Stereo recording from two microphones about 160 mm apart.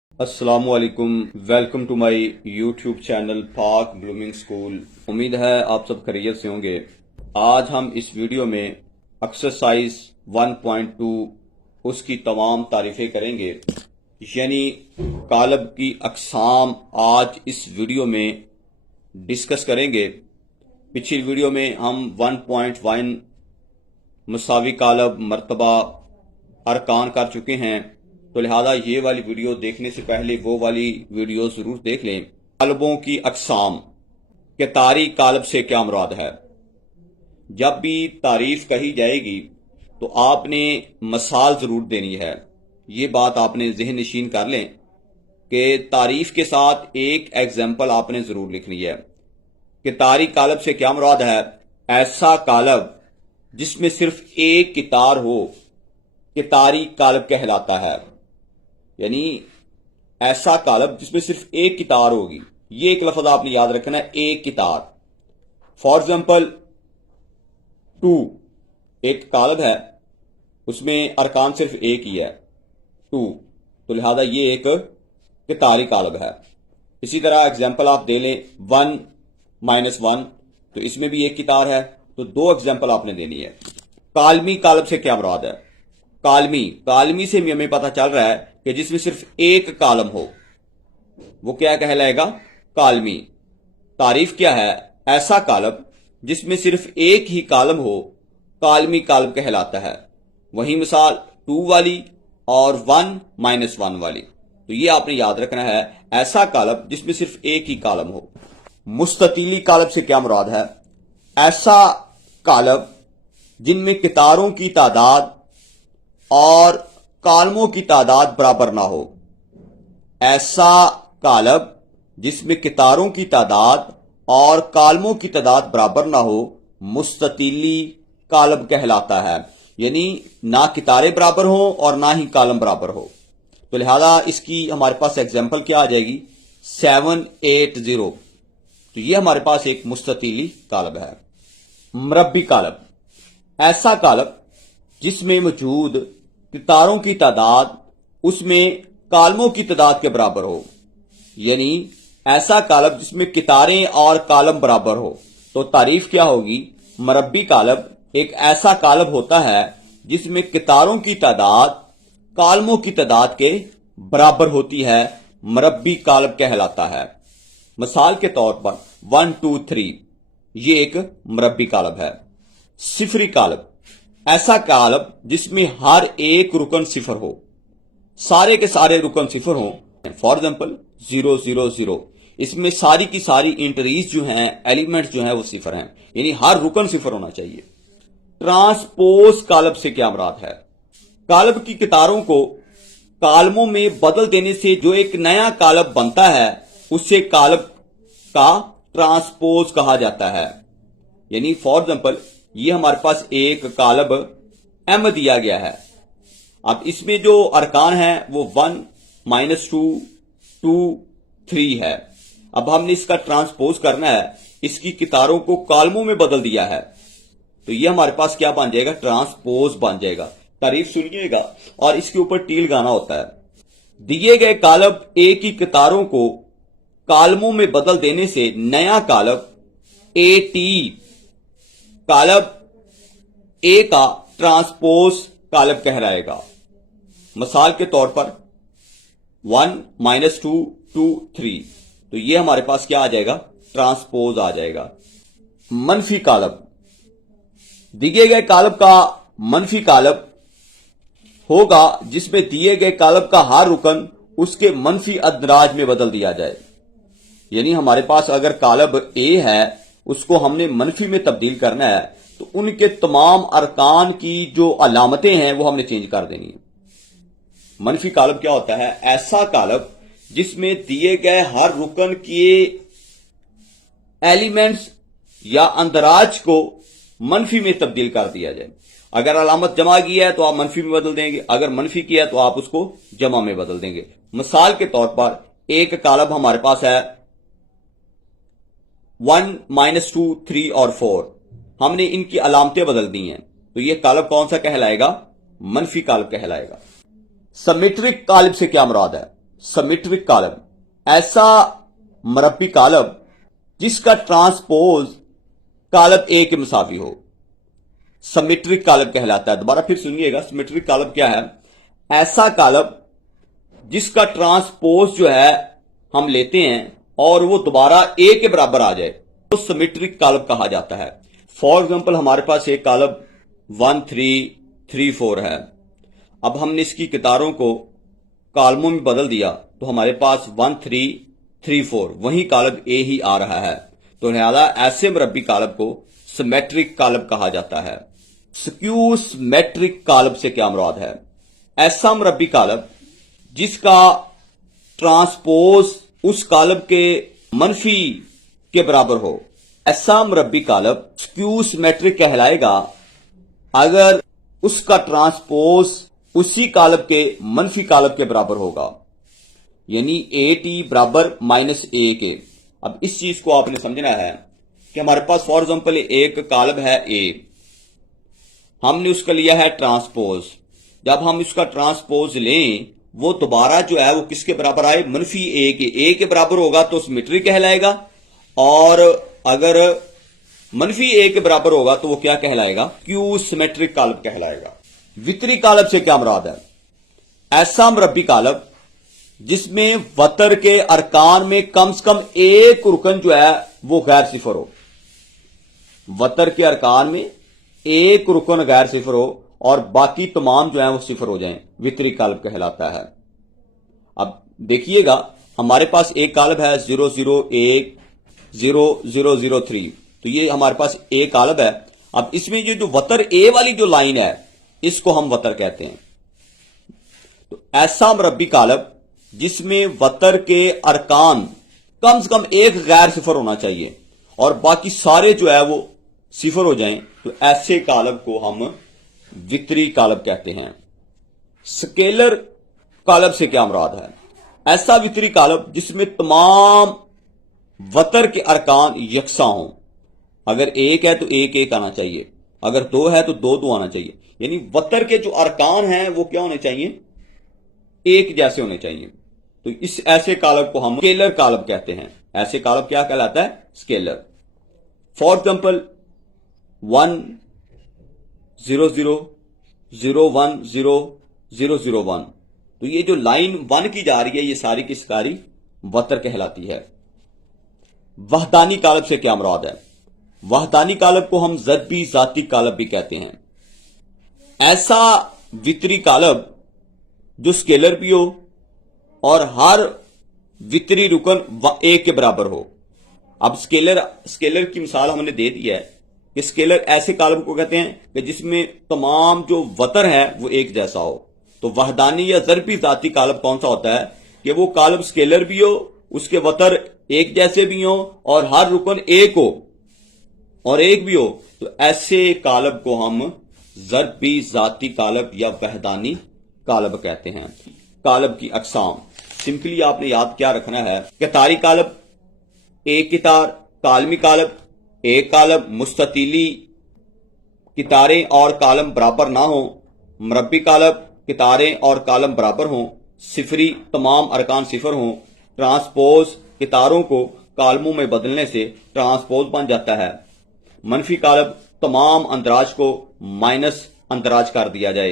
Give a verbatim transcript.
अस्सलामुअलैकुम, welcome to my YouTube channel पाक blooming school. उम्मीद है आप सब खैरियत से होंगे। आज हम इस वीडियो में एक्सरसाइज वन पॉइंट टू उसकी तमाम तारीफें करेंगे, यानी कालब की अक़साम आज इस वीडियो में डिस्कस करेंगे। पिछली वीडियो में हम वन पॉइंट वन मुसावी कालब मर्तबा अरकान कर चुके हैं, तो लिहाजा ये वाली वीडियो देखने से पहले वो वाली वीडियो जरूर देख लें। कालबों की अक़साम के तारीख कालब से क्या मुराद है। जब भी तारीफ कही जाएगी तो आपने मिसाल जरूर देनी है। ये बात आपने ज़हन नशीन कर लें कि तारीफ के साथ एक एग्जाम्पल आपने जरूर लिखनी है कि तारीख कालब से क्या मुराद है। ऐसा कालब जिसमें सिर्फ एक कितार हो कि तारीख कालब कहलाता है, यानी ऐसा कालब जिसमें सिर्फ एक कितार होगी। ये एक लफ्ज आपने याद रखना है, एक कितार। फॉर एग्जाम्पल टू एक कालब है, उसमें अरकान सिर्फ एक ही है, टू, तो लिहाजा ये एक कितारी कालब है। इसी तरह एग्जाम्पल आप दे लें वन माइनस वन, तो इसमें भी एक कितार है, तो दो एग्जाम्पल आपने देनी है। कालमी कालब से क्या मुराद है। कालमी कालमी से हमें पता चल रहा है कि जिसमें सिर्फ एक कालम हो वो क्या कहलाएगा, कालमी। तारीफ क्या है, ऐसा कालब जिसमें सिर्फ एक ही कालम हो कालमी कालब कहलाता है। वही मिसाल टू वाली और वन माइनस वन वाली, तो ये आपने याद रखना है, ऐसा कालब जिसमें सिर्फ एक ही कालम हो। मुस्ततीली कालब से क्या मुराद है। ऐसा कालब जिनमें कितारों की तादाद और कालमों की तादाद बराबर ना हो। ऐसा कालब जिसमें कितारों की तादाद और कालमों की तादाद बराबर ना हो मुस्ततीली कालब कहलाता है, यानी ना कितारें बराबर हो और ना ही कालम बराबर हो। तो लिहाजा इसकी हमारे पास एग्जाम्पल क्या आ जाएगी, सेवन एट जीरो, तो ये हमारे पास एक मुस्ततीली कालब है। मरब्बी कालब, ऐसा कालब जिसमें मौजूद कितारों की तादाद उसमें कालमों की तादाद के बराबर हो, यानी ऐसा कालब जिसमें कितारें और कालम बराबर हो। तो तारीफ क्या होगी, मरब्बी कालब एक ऐसा कालब होता है जिसमें कितारों की तादाद कालमों की तादाद के बराबर होती है, मरब्बी कालब कहलाता है। मिसाल के तौर पर वन टू थ्री, ये एक मरब्बी कालब है। सिफरी कालब, ऐसा कालब जिसमें हर एक रुकन सिफर हो, सारे के सारे रुकन सिफर हो। For example zero zero zero, इसमें सारी की सारी इंटरीज जो हैं, एलिमेंट्स जो हैं वो सिफर हैं, यानी हर रुकन सिफर होना चाहिए। ट्रांसपोज कालब से क्या मुराद है। कालब की कितारों को कालमों में बदल देने से जो एक नया कालब बनता है उससे कालब का ट्रांसपोज कहा जाता है। यानी फॉर एग्जाम्पल ये हमारे पास एक कालब एम दिया गया है। अब इसमें जो अरकान है वो one minus two to three है। अब हमने इसका ट्रांसपोज करना है, इसकी कितारों को कालमों में बदल दिया है, तो ये हमारे पास क्या बन जाएगा, ट्रांसपोज बन जाएगा। तारीफ सुनिएगा और इसके ऊपर टी लगाना होता है। दिए गए कालब एक ही कितारों को कालमों में बदल देने से नया कालब ए टी कालब ए का ट्रांसपोज कालब कहलाएगा। मिसाल के तौर पर one minus two to three, तो ये हमारे पास क्या आ जाएगा, ट्रांसपोज आ जाएगा। मनफी कालब, दिए गए कालब का मनफी कालब होगा जिसमें दिए गए कालब का हर रुकन उसके मनफी अदराज में बदल दिया जाए। यानी हमारे पास अगर कालब ए है उसको हमने मनफी में तब्दील करना है, तो उनके तमाम अरकान की जो अलामतें हैं वो हमने चेंज कर देनी है। मनफी कालब क्या होता है, ऐसा कालब जिसमें दिए गए हर रुकन के एलिमेंट्स या अंदराज को मनफी में तब्दील कर दिया जाए। अगर अलामत जमा की है तो आप मनफी में बदल देंगे, अगर मनफी की है तो आप उसको जमा में बदल देंगे। मिसाल के तौर पर एक कॉलम हमारे पास है वन माइनस टू थ्री और फोर, हमने इनकी अलामतें बदल दी हैं, तो यह कॉलम कौन सा कहलाएगा? मनफी कॉलम कहलाएगा। सिमेट्रिक कॉलम से क्या मुराद है? सिमेट्रिक कॉलम ऐसा मरबी कॉलम जिसका ट्रांसपोज कॉलम ए के मुसावी हो, सिमेट्रिक कॉलम कहलाता है। दोबारा फिर सुनिएगा, सिमेट्रिक कॉलम क्या है? ऐसा कॉलम जिसका ट्रांसपोज जो है हम लेते हैं और वो दोबारा ए के बराबर आ जाए तो सिमेट्रिक कॉलम कहा जाता है। फॉर एग्जांपल हमारे पास एक column one three three four है, अब हमने इसकी कितारों को कॉलमों में बदल दिया तो हमारे पास वन थ्री थ्री फोर वही कॉलम ए ही आ रहा है, तो लिहाजा ऐसे मरबी कॉलम को सिमेट्रिक कॉलम कहा जाता है। स्क्यू सिमेट्रिक कॉलम से क्या मुराद है? ऐसा मरबी कॉलम जिसका ट्रांसपोज उस कॉलम के मनफी के बराबर हो, ऐसा मरबी कॉलम स्क्यू सिमेट्रिक कहलाएगा अगर उसका ट्रांसपोज उसी कॉलम के मनफी कॉलम के बराबर होगा, यानी ए टी बराबर माइनस ए के। अब इस चीज को आपने समझना है कि हमारे पास फॉर एग्जांपल एक कॉलम है ए, हमने उसका लिया है ट्रांसपोज। जब हम इसका ट्रांसपोज लें वो दोबारा जो है वो किसके बराबर आए? मनफी ए के। ए के बराबर होगा तो सिमेट्रिक कहलाएगा, और अगर मनफी ए के बराबर होगा तो वो क्या कहलाएगा? क्यू सिमेट्रिक कॉलम कहलाएगा। वितरी कॉलम से क्या मुराद है? ऐसा मरबी कॉलम जिसमें वतर के अरकान में कम से कम एक रुकन जो है वो गैर सिफर हो। वतर के अरकान में एक रुकन गैर सिफर हो और बाकी तमाम जो है वो सिफर हो जाएं, वितरी कॉलम कहलाता है। अब देखिएगा हमारे पास एक कॉलम है जीरो जीरो एक जीरो जीरो जीरो थ्री, तो ये हमारे पास एक कॉलम है। अब इसमें ये जो वतर ए वाली जो लाइन है इसको हम वतर कहते हैं। तो ऐसा मरबी कॉलम जिसमें वतर के अरकान कम से कम एक गैर सिफर होना चाहिए और बाकी सारे जो है वो सिफर हो जाएं, तो ऐसे कॉलम को हम वितरी कॉलम कहते हैं। स्केलर कॉलम से क्या मुराद है? ऐसा वितरी कॉलम जिसमें तमाम वतर के अरकान यकसा हों। अगर एक है तो एक एक आना चाहिए, अगर दो है तो दो दो आना चाहिए, यानी वतर के जो अरकान हैं वो क्या होने चाहिए? एक जैसे होने चाहिए। तो इस ऐसे कॉलम को हम स्केलर कॉलम कहते हैं। ऐसे कॉलम क्या कहलाता है? Scalar. For example one zero zero zero one zero zero zero one, तो ये जो लाइन वन की जा रही है ये सारी की सारी वतर कहलाती है। वहदानी कॉलम से क्या मुराद है? वहदानी कॉलम को हम ज़रबी जाती कॉलम भी कहते हैं। ऐसा वितरी कॉलम जो स्केलर भी हो और हर वितरी रुकन एक के बराबर हो। अब स्केलर स्केलर की मिसाल हमने दे दी है कि स्केलर ऐसे कॉलम को कहते हैं कि जिसमें तमाम जो वतर है वो एक जैसा हो। तो वहदानी या ज़रबी जाती कॉलम कौन सा होता है? कि वो कॉलम स्केलर भी हो, उसके वतर एक जैसे भी हो और हर रुकन एक हो और एक भी हो, तो ऐसे कॉलम को हम ज़रबी जाती कॉलम या वहदानी कॉलम कहते हैं। कॉलम की अकसाम सिंपली आपने याद क्या रखना है? कतारी कॉलम, एक कितार, कालमी कॉलम, एक कॉलम, मुस्ततीली कितारें और कॉलम बराबर ना हो, मरबी कॉलम, कितारें और कॉलम बराबर हों, सिफरी तमाम अरकान सिफर हों, ट्रांसपोज कितारों को कॉलमों में बदलने से ट्रांसपोज बन जाता है, मनफी कॉलम तमाम अंदराज को माइनस अंदराज कर दिया जाए।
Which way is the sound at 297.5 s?
25° left (ahead or behind).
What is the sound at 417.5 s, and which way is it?
A man's voice, 35° left (ahead or behind).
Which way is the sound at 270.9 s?
45° left (ahead or behind).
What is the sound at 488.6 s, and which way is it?
A man's voice, 35° left (ahead or behind).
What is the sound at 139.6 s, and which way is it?
Speech, 30° left (ahead or behind).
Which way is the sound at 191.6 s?
40° left (ahead or behind).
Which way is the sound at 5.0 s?
35° left (ahead or behind).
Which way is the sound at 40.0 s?
40° left (ahead or behind).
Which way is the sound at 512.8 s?
45° left (ahead or behind).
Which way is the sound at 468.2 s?
35° left (ahead or behind).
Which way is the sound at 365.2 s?
45° left (ahead or behind).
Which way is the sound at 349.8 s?
30° left (ahead or behind).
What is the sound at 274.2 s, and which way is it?
A man's voice, 35° left (ahead or behind).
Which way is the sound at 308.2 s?
30° left (ahead or behind).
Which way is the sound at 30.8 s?
40° left (ahead or behind).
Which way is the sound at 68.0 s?
40° left (ahead or behind).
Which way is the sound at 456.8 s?
35° left (ahead or behind).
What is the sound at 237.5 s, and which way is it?
Speech, 40° left (ahead or behind).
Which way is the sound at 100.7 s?
40° left (ahead or behind).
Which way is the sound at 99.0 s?
35° left (ahead or behind).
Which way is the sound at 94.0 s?
35° left (ahead or behind).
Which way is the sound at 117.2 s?
30° left (ahead or behind).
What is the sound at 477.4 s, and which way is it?
A man's voice, 35° left (ahead or behind).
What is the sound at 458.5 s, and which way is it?
A man's voice, 35° left (ahead or behind).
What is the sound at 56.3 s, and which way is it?
Speech, 40° left (ahead or behind).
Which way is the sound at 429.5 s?
35° left (ahead or behind).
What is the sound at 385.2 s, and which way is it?
Speech, 30° left (ahead or behind).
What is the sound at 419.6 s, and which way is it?
Speech, 35° left (ahead or behind).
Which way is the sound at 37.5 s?
40° left (ahead or behind).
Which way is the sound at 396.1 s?
30° left (ahead or behind).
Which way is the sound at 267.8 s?
30° left (ahead or behind).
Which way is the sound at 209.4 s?
40° left (ahead or behind).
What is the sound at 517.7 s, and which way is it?
A man's voice, 45° left (ahead or behind).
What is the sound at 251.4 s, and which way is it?
Speech, 30° left (ahead or behind).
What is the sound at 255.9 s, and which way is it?
A man's voice, 30° left (ahead or behind).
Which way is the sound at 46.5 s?
40° left (ahead or behind).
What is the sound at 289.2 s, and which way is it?
A man's voice, 40° left (ahead or behind).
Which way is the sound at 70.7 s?
40° left (ahead or behind).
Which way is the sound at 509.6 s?
45° left (ahead or behind).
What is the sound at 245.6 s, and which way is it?
Speech, 30° left (ahead or behind).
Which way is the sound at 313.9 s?
35° left (ahead or behind).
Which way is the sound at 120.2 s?
30° left (ahead or behind).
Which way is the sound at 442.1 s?
35° left (ahead or behind).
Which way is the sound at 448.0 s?
35° left (ahead or behind).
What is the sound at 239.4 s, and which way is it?
Speech, 40° left (ahead or behind).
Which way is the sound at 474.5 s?
35° left (ahead or behind).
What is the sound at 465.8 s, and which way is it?
Speech, 35° left (ahead or behind).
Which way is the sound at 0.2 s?
30° left (ahead or behind).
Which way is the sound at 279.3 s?
35° left (ahead or behind).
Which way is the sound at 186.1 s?
35° left (ahead or behind).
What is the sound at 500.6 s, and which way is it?
A man's voice, 40° left (ahead or behind).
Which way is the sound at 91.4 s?
40° left (ahead or behind).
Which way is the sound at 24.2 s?
35° left (ahead or behind).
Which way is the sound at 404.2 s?
30° left (ahead or behind).